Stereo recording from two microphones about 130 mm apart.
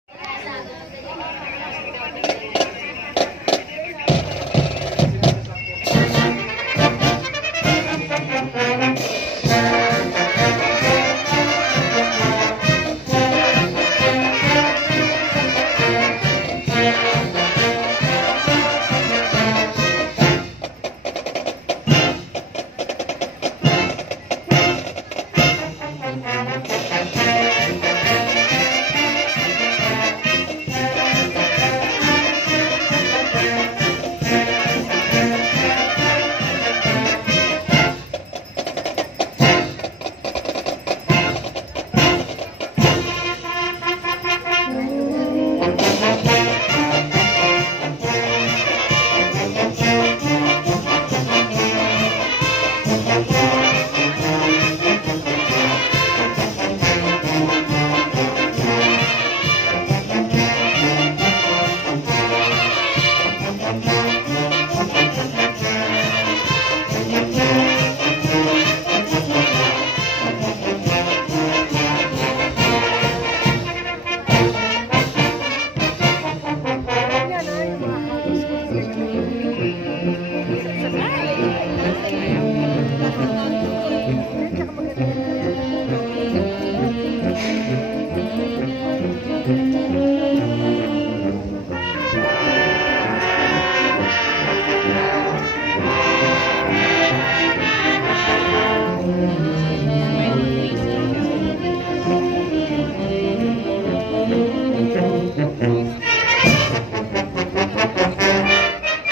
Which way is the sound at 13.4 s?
25° left (ahead or behind).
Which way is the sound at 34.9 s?
25° left (ahead or behind).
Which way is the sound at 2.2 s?
45° left (ahead or behind).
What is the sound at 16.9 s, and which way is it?
Brass instrument, 20° left (ahead or behind).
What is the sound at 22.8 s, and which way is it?
Music, 60° left (ahead or behind).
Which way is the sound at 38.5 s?
50° left (ahead or behind).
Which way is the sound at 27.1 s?
20° left (ahead or behind).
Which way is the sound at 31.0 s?
25° left (ahead or behind).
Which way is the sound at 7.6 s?
10° left (ahead or behind).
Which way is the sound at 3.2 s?
45° left (ahead or behind).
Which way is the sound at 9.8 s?
25° left (ahead or behind).